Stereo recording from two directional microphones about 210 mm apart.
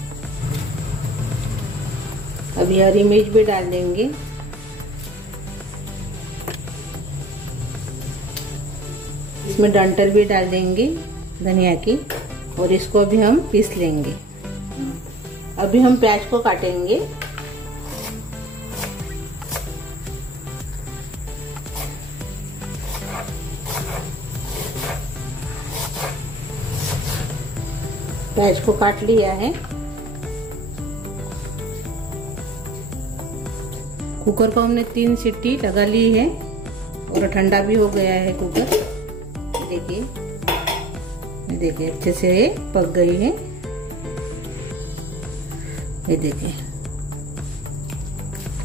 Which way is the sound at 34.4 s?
45° right (ahead or behind).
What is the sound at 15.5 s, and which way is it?
Speech, 25° right (ahead or behind).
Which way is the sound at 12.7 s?
35° right (ahead or behind).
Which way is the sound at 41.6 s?
50° right (ahead or behind).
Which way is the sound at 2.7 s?
30° right (ahead or behind).